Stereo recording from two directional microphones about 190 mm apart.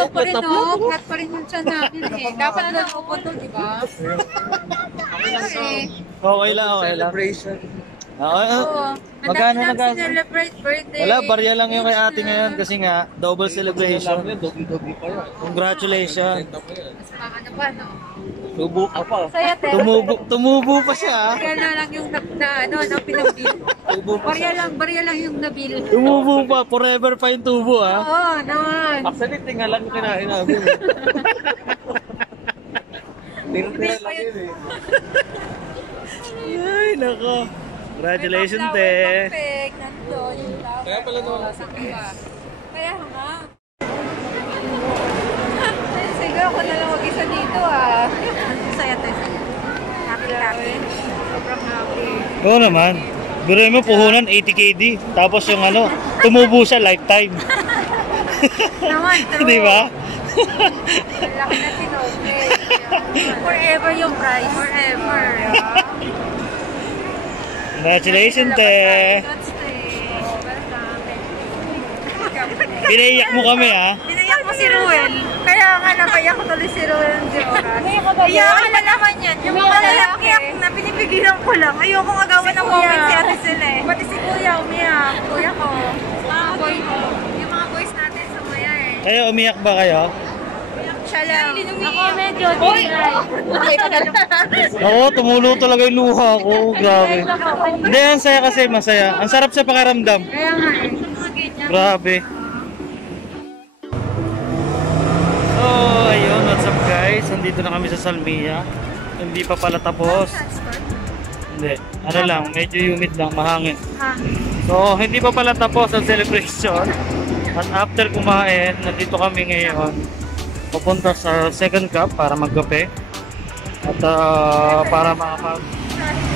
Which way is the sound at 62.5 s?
40° left (ahead or behind).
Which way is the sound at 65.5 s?
40° left (ahead or behind).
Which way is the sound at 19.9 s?
20° right (ahead or behind).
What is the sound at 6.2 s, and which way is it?
Speech, 25° right (ahead or behind).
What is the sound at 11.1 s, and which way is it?
Speech, 20° right (ahead or behind).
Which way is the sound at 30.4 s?
45° right (ahead or behind).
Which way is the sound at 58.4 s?
35° left (ahead or behind).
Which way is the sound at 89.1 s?
55° left (ahead or behind).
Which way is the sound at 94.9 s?
50° left (ahead or behind).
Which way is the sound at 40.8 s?
30° right (ahead or behind).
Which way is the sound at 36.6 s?
45° right (ahead or behind).